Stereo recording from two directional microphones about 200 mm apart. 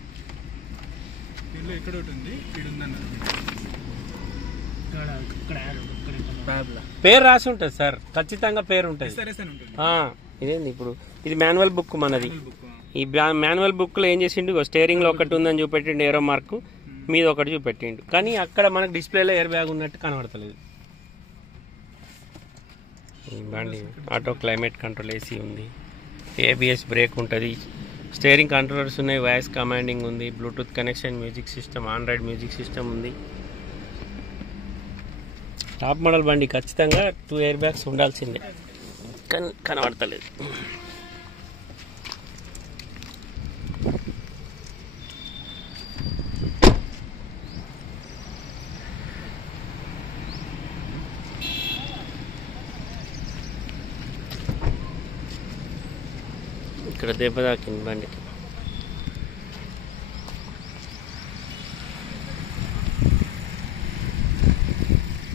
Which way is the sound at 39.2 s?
15° right (ahead or behind).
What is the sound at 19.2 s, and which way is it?
A man's voice, 25° right (ahead or behind).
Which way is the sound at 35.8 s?
35° right (ahead or behind).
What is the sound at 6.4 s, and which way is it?
A man's voice, 25° right (ahead or behind).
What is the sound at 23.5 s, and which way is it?
Speech, 5° right (ahead or behind).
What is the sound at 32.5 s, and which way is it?
Speech, 5° right (ahead or behind).